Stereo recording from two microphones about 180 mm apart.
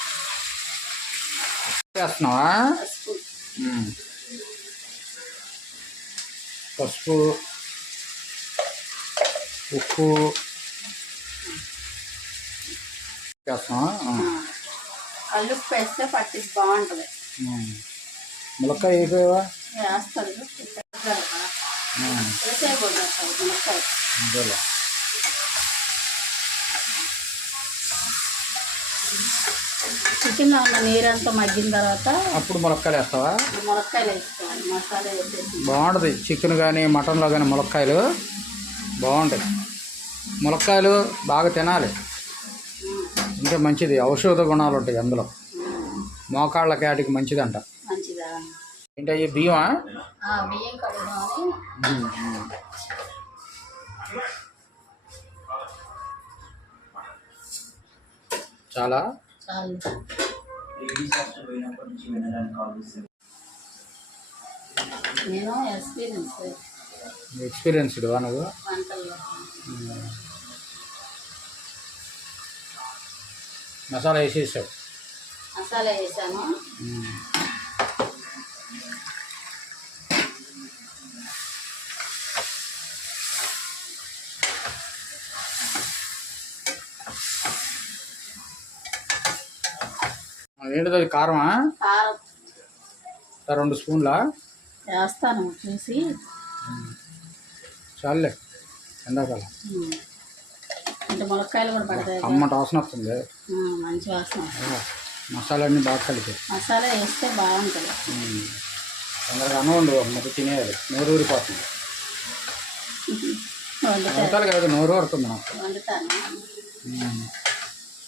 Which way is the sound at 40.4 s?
5° left (ahead or behind).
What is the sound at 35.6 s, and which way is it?
Speech, 10° left (ahead or behind).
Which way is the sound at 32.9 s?
Centre (ahead or behind).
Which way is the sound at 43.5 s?
5° left (ahead or behind).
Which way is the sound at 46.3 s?
5° left (ahead or behind).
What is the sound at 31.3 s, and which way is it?
Speech, 40° right (ahead or behind).